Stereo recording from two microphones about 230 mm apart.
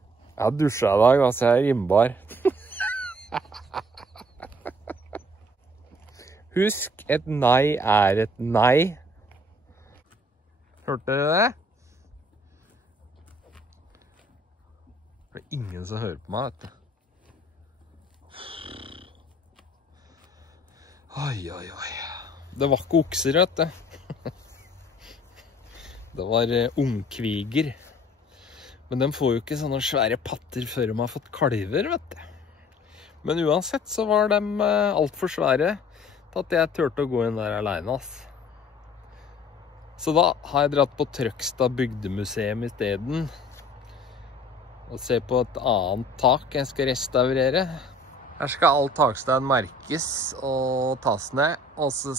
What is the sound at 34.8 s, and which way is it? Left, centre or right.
Speech, centre.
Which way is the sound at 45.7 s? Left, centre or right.
Left.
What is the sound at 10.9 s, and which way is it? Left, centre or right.
Speech, centre.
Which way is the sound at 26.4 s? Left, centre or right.
Centre.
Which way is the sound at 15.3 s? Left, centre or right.
Centre.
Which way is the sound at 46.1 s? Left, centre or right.
Centre.